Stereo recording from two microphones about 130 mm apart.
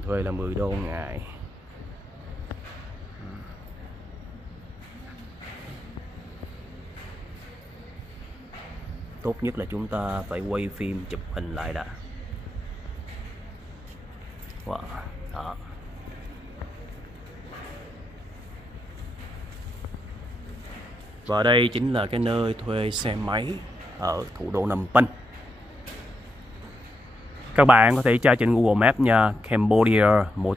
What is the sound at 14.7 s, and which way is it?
Speech, 5° left (ahead or behind).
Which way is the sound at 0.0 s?
15° right (ahead or behind).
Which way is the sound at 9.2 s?
20° right (ahead or behind).